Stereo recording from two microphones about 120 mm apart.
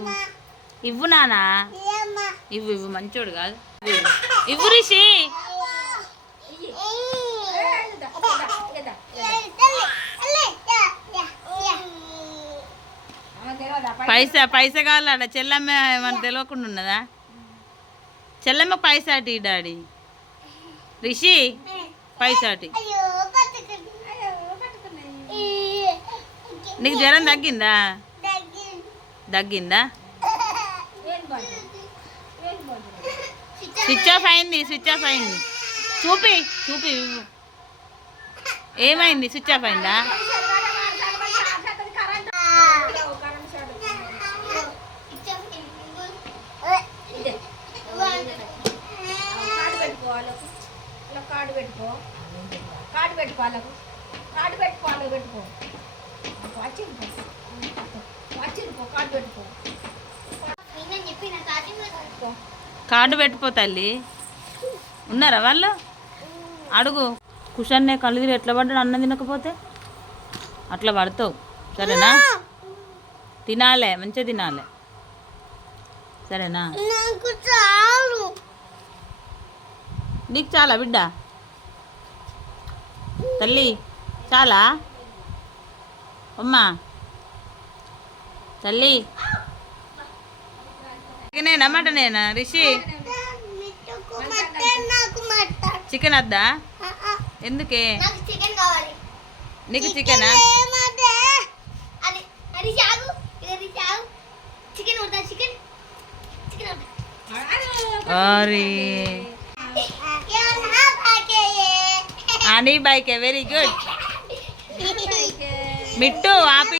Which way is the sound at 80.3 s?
30° left (ahead or behind).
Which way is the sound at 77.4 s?
15° right (ahead or behind).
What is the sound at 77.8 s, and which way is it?
Babbling, 5° right (ahead or behind).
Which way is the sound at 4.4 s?
Centre (ahead or behind).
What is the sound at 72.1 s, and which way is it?
Speech, 15° right (ahead or behind).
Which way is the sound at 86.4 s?
35° left (ahead or behind).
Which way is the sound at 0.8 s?
20° left (ahead or behind).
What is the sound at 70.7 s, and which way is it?
A woman's voice, 5° left (ahead or behind).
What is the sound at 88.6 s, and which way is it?
A woman's voice, 35° left (ahead or behind).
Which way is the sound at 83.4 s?
35° left (ahead or behind).